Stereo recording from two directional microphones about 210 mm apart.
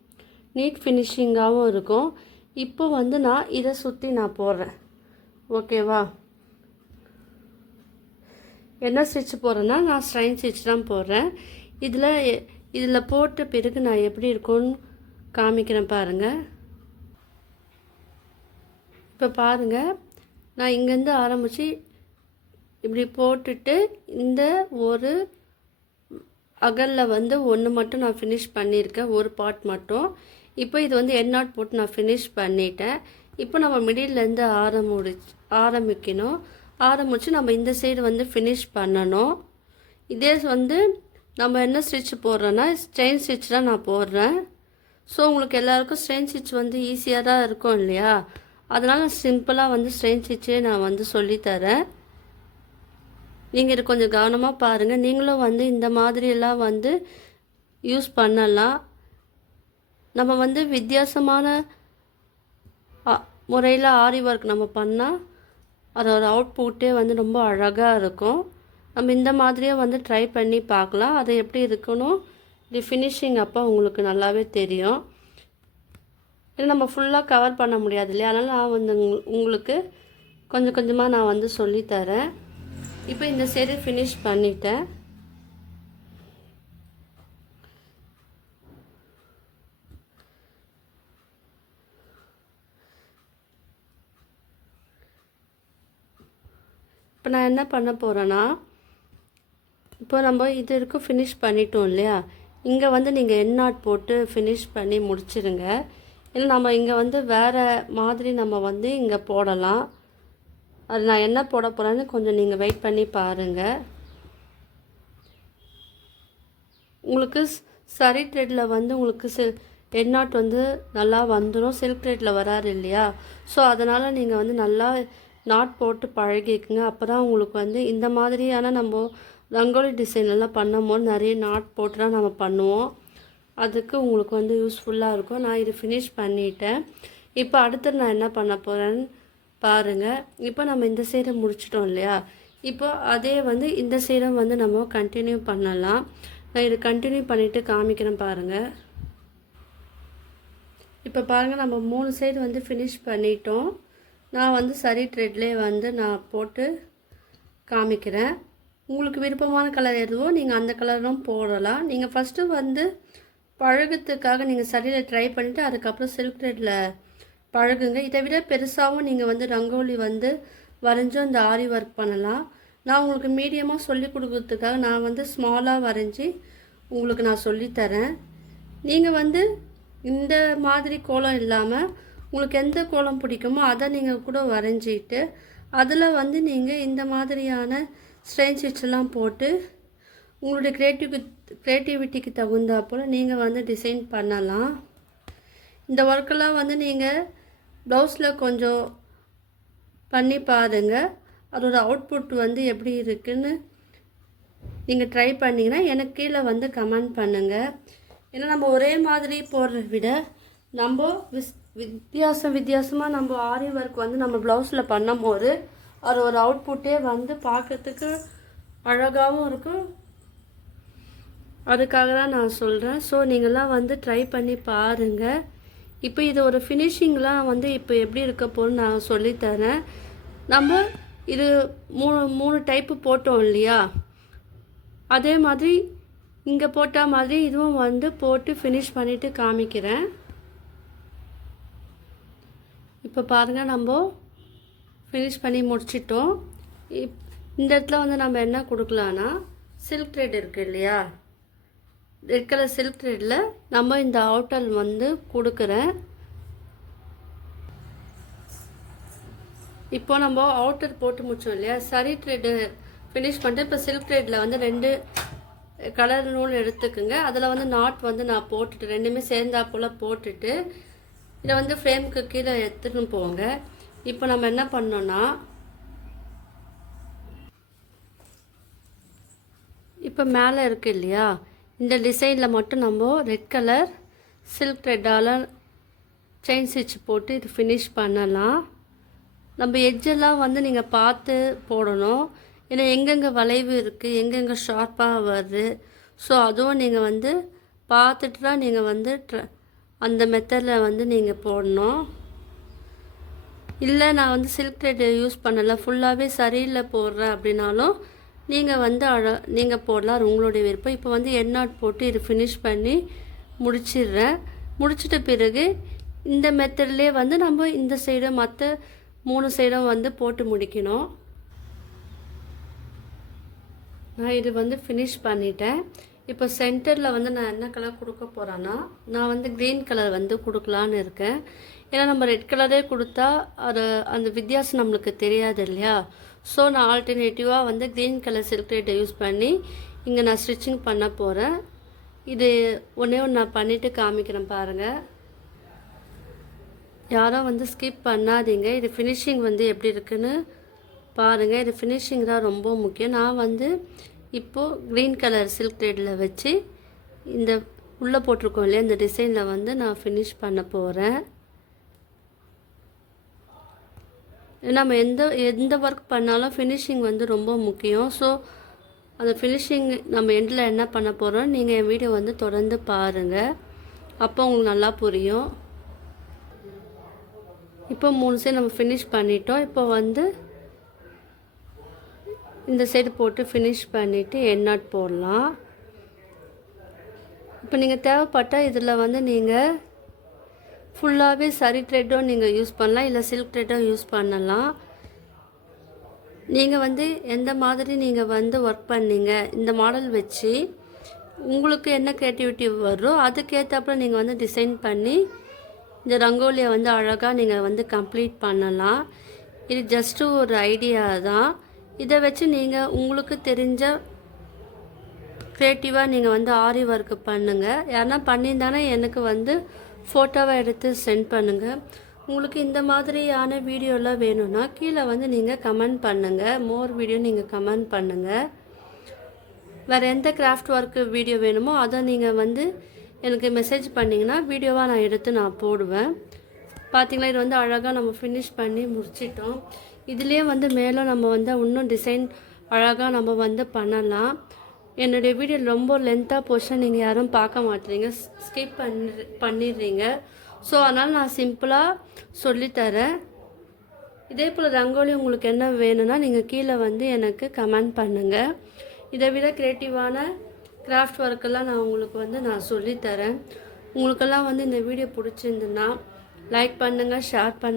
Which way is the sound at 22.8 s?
40° left (ahead or behind).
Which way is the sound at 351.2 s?
50° left (ahead or behind).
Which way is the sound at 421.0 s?
50° left (ahead or behind).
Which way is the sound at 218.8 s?
45° left (ahead or behind).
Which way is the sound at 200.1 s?
45° right (ahead or behind).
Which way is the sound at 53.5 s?
45° left (ahead or behind).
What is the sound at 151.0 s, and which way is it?
A woman's voice, 40° right (ahead or behind).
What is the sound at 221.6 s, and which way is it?
A woman's voice, 40° left (ahead or behind).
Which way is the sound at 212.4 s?
5° right (ahead or behind).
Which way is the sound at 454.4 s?
45° left (ahead or behind).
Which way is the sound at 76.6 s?
30° left (ahead or behind).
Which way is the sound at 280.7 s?
50° left (ahead or behind).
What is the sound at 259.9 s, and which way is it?
A woman's voice, 40° left (ahead or behind).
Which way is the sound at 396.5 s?
50° left (ahead or behind).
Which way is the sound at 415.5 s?
55° left (ahead or behind).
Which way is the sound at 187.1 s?
45° right (ahead or behind).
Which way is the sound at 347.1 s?
50° left (ahead or behind).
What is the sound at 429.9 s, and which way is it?
A woman's voice, 50° left (ahead or behind).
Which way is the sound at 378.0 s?
40° left (ahead or behind).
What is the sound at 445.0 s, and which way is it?
A woman's voice, 45° left (ahead or behind).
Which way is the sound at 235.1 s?
45° left (ahead or behind).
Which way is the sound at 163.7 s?
40° right (ahead or behind).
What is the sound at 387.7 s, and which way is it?
A woman's voice, 40° left (ahead or behind).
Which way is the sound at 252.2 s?
45° left (ahead or behind).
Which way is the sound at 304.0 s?
50° left (ahead or behind).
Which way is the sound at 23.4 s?
40° left (ahead or behind).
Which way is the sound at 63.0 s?
45° left (ahead or behind).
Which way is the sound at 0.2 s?
25° left (ahead or behind).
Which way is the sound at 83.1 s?
45° left (ahead or behind).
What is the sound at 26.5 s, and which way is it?
A woman's voice, 40° left (ahead or behind).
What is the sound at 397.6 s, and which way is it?
A woman's voice, 50° left (ahead or behind).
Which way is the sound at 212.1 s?
20° right (ahead or behind).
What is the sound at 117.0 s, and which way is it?
Speech, 30° left (ahead or behind).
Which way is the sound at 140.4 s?
40° left (ahead or behind).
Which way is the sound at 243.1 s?
40° left (ahead or behind).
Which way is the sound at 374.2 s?
45° left (ahead or behind).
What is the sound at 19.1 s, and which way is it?
A woman's voice, 35° left (ahead or behind).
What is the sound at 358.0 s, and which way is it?
Speech, 50° left (ahead or behind).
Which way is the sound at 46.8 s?
50° left (ahead or behind).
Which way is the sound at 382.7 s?
45° left (ahead or behind).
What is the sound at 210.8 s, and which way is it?
A woman's voice, 35° right (ahead or behind).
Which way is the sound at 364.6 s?
50° left (ahead or behind).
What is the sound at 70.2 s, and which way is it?
A woman's voice, 40° left (ahead or behind).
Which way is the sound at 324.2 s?
45° left (ahead or behind).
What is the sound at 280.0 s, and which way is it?
A woman's voice, 50° left (ahead or behind).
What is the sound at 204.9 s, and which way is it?
A woman's voice, 45° right (ahead or behind).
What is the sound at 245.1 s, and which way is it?
A woman's voice, 40° left (ahead or behind).